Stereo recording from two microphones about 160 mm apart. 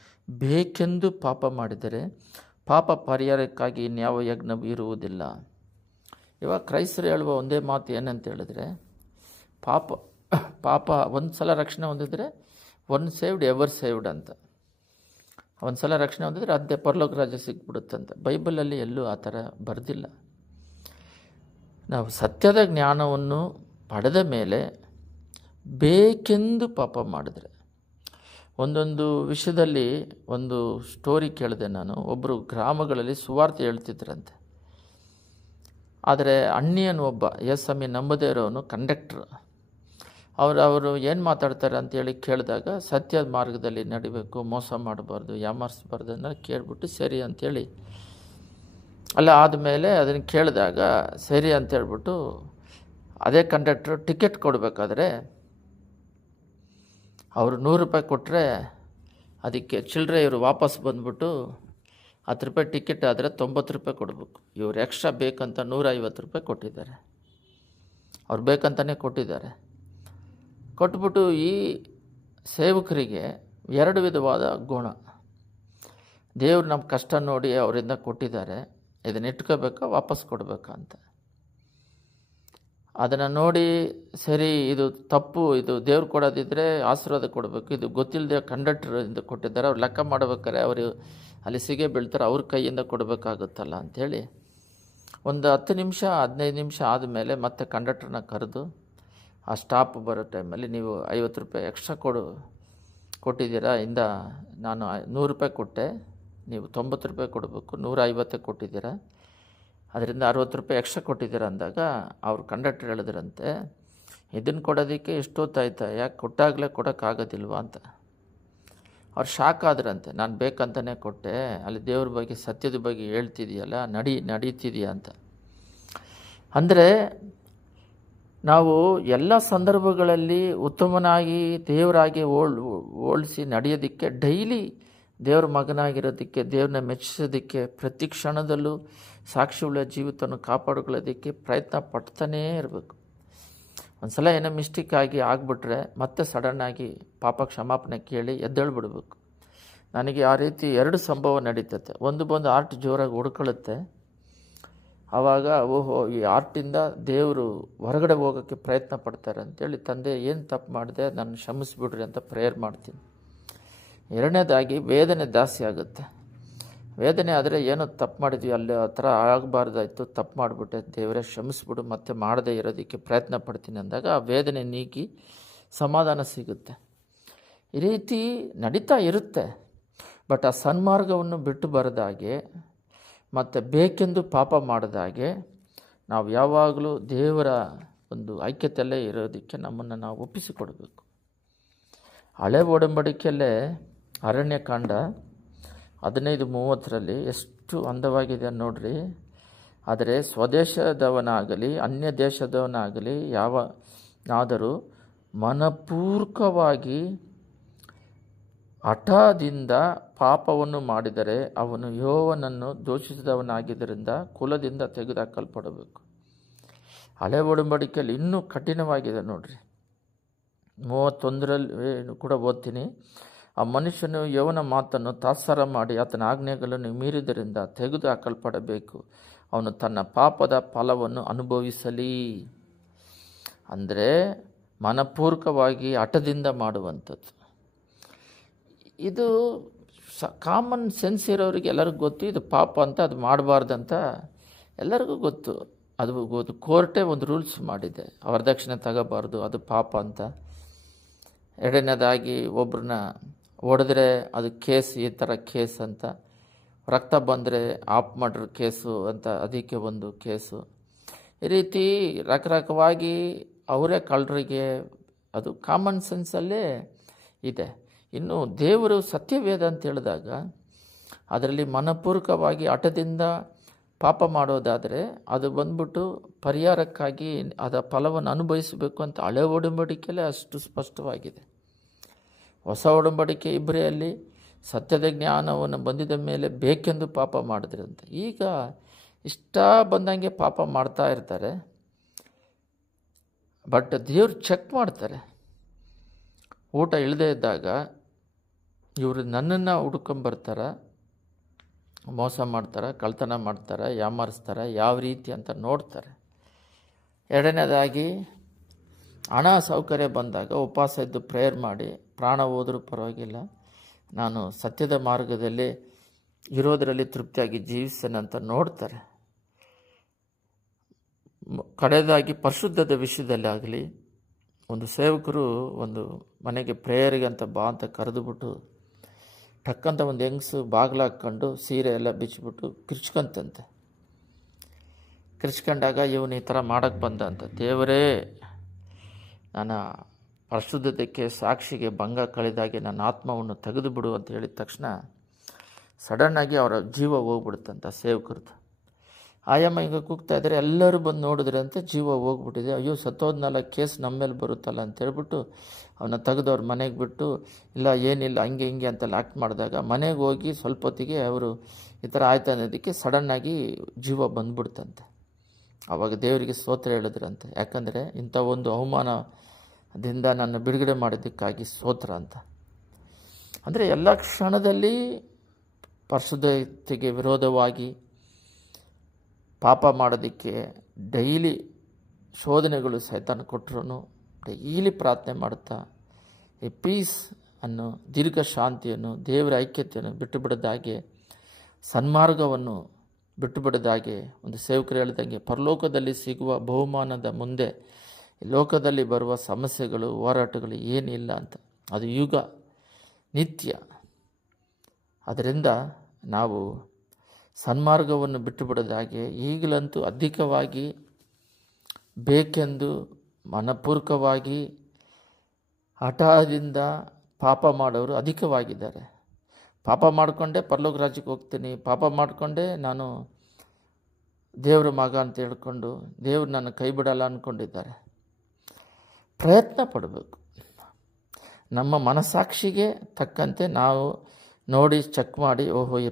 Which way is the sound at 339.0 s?
Centre (ahead or behind).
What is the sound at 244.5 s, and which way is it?
Speech, 10° right (ahead or behind).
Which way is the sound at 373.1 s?
25° right (ahead or behind).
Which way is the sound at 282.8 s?
15° right (ahead or behind).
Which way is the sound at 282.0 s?
15° right (ahead or behind).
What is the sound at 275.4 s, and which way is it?
A man's voice, 10° right (ahead or behind).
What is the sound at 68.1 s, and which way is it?
Speech, 5° right (ahead or behind).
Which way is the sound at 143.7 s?
15° right (ahead or behind).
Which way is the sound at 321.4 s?
20° right (ahead or behind).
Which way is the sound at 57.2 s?
Centre (ahead or behind).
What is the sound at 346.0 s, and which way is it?
Speech, 15° left (ahead or behind).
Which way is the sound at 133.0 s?
20° right (ahead or behind).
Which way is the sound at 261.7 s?
10° right (ahead or behind).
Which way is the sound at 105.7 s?
30° right (ahead or behind).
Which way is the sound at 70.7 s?
10° right (ahead or behind).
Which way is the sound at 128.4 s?
10° right (ahead or behind).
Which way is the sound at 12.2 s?
5° right (ahead or behind).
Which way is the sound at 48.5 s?
10° right (ahead or behind).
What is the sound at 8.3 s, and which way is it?
Speech, 35° right (ahead or behind).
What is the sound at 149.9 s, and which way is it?
Speech, 10° left (ahead or behind).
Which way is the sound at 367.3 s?
25° right (ahead or behind).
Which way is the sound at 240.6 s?
10° right (ahead or behind).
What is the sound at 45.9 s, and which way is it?
Speech, centre (ahead or behind).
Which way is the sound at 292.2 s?
15° right (ahead or behind).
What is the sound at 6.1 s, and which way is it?
A man's voice, 15° right (ahead or behind).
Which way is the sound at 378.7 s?
25° right (ahead or behind).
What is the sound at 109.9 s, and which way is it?
Speech, 5° right (ahead or behind).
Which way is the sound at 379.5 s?
20° right (ahead or behind).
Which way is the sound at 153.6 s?
15° right (ahead or behind).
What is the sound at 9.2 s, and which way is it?
Speech, 15° right (ahead or behind).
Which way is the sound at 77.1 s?
10° right (ahead or behind).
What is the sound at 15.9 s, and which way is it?
A man's voice, 5° right (ahead or behind).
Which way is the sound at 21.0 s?
5° right (ahead or behind).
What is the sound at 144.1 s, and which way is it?
Speech, 5° right (ahead or behind).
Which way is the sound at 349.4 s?
15° right (ahead or behind).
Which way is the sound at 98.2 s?
30° right (ahead or behind).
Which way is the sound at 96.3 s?
10° right (ahead or behind).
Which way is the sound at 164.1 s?
15° right (ahead or behind).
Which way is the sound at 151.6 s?
20° right (ahead or behind).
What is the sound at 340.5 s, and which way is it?
Speech, 15° right (ahead or behind).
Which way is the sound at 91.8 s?
5° right (ahead or behind).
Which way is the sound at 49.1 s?
Centre (ahead or behind).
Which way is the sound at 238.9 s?
5° left (ahead or behind).